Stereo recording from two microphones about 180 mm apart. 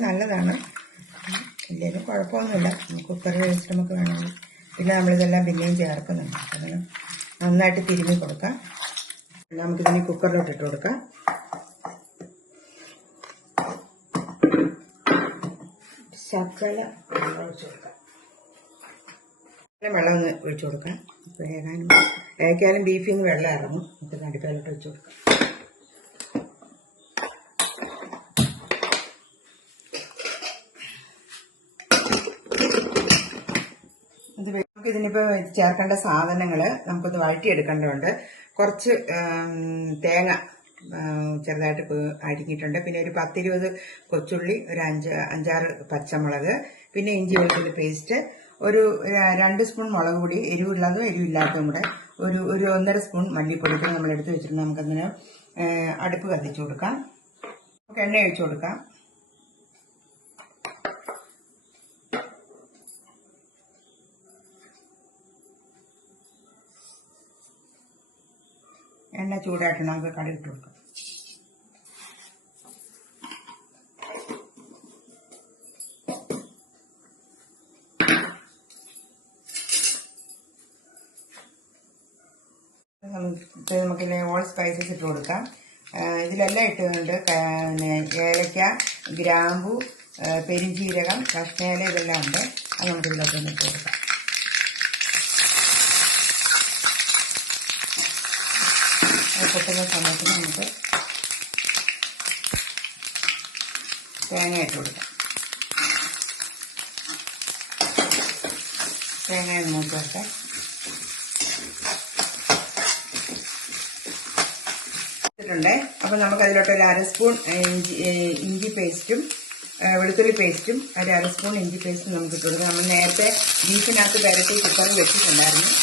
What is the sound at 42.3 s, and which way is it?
Speech, 65° right (ahead or behind).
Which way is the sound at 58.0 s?
40° right (ahead or behind).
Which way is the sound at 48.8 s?
30° right (ahead or behind).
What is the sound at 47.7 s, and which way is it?
Dishes, 40° right (ahead or behind).